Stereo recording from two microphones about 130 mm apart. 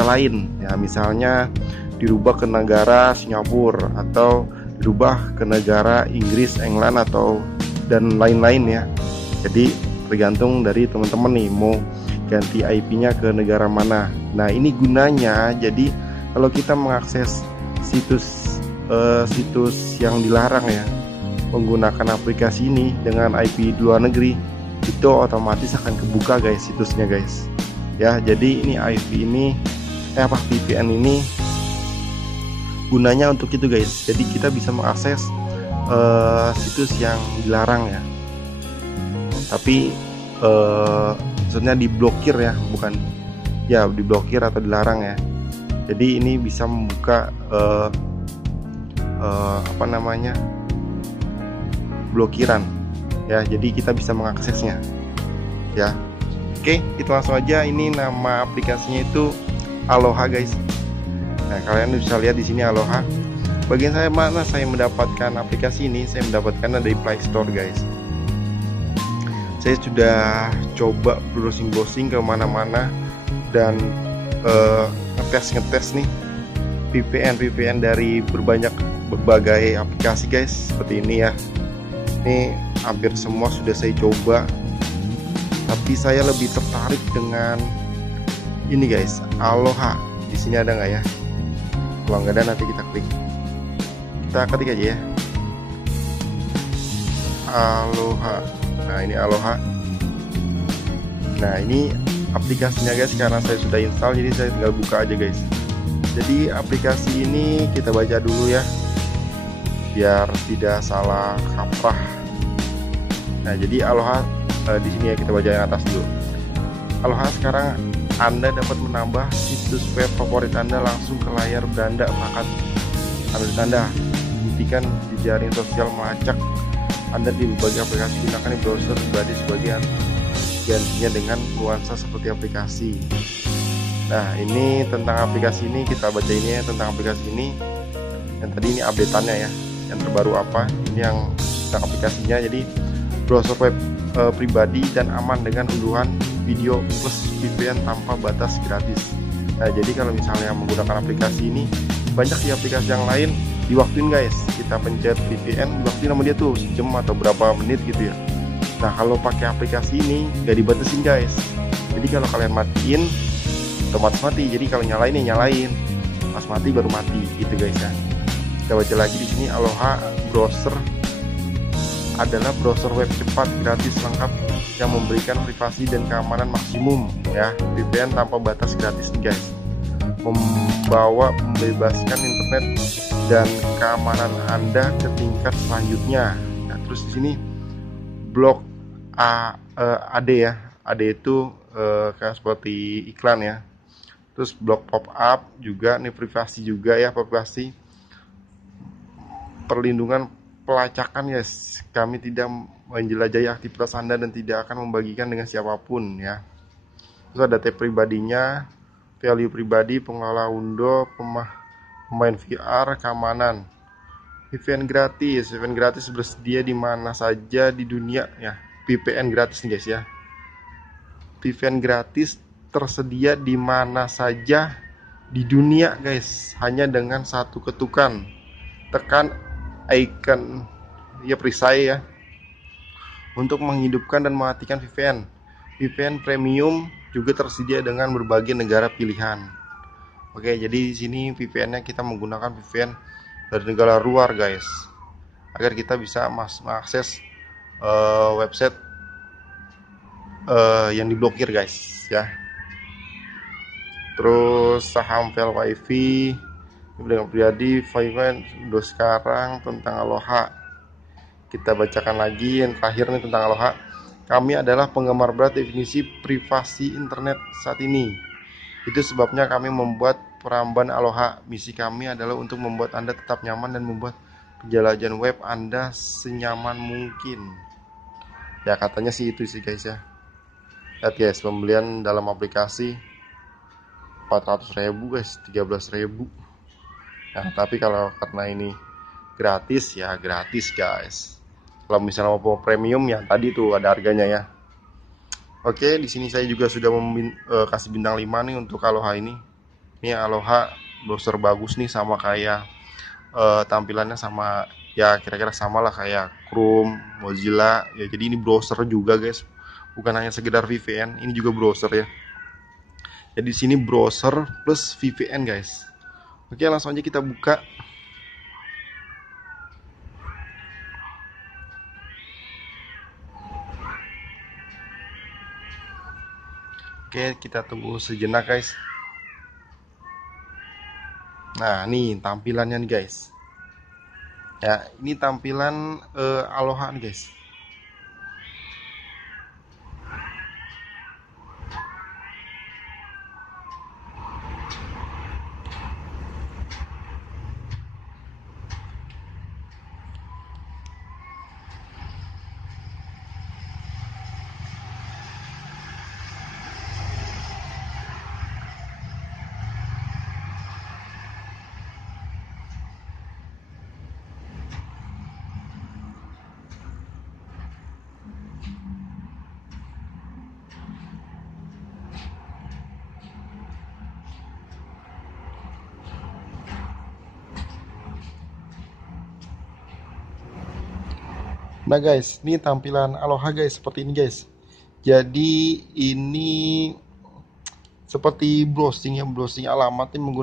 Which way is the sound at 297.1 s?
10° right (ahead or behind).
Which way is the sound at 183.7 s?
15° right (ahead or behind).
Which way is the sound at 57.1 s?
15° right (ahead or behind).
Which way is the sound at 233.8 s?
10° right (ahead or behind).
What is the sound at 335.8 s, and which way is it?
Mantra, centre (ahead or behind).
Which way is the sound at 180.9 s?
10° right (ahead or behind).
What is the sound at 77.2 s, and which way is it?
Speech, 5° right (ahead or behind).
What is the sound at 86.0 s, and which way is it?
Speech, 25° right (ahead or behind).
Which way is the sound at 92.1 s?
20° right (ahead or behind).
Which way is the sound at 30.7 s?
10° right (ahead or behind).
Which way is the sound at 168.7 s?
15° right (ahead or behind).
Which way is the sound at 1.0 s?
15° right (ahead or behind).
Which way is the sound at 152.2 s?
5° right (ahead or behind).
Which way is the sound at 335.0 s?
10° right (ahead or behind).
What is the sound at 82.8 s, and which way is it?
Speech, 20° right (ahead or behind).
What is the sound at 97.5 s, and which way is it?
Speech, 30° right (ahead or behind).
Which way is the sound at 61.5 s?
10° right (ahead or behind).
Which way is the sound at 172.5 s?
15° right (ahead or behind).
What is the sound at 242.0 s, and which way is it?
Speech, centre (ahead or behind).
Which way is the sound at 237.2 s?
10° right (ahead or behind).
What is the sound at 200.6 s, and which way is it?
Speech, 15° right (ahead or behind).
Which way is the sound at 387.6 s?
15° right (ahead or behind).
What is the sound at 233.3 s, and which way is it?
Speech, centre (ahead or behind).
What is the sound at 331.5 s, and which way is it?
Speech, 15° right (ahead or behind).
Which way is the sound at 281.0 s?
25° right (ahead or behind).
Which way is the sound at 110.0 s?
25° right (ahead or behind).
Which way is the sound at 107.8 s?
15° right (ahead or behind).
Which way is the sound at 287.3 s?
30° right (ahead or behind).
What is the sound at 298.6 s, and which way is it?
Speech, 5° right (ahead or behind).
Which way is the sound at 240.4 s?
15° right (ahead or behind).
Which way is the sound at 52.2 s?
15° right (ahead or behind).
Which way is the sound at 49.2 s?
20° right (ahead or behind).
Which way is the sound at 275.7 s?
15° right (ahead or behind).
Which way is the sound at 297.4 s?
20° right (ahead or behind).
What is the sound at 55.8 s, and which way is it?
Speech, 25° right (ahead or behind).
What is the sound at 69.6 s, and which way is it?
Speech, 20° right (ahead or behind).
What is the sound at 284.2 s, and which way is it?
Speech, 30° right (ahead or behind).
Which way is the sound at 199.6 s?
10° right (ahead or behind).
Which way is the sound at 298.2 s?
10° right (ahead or behind).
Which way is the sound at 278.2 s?
25° right (ahead or behind).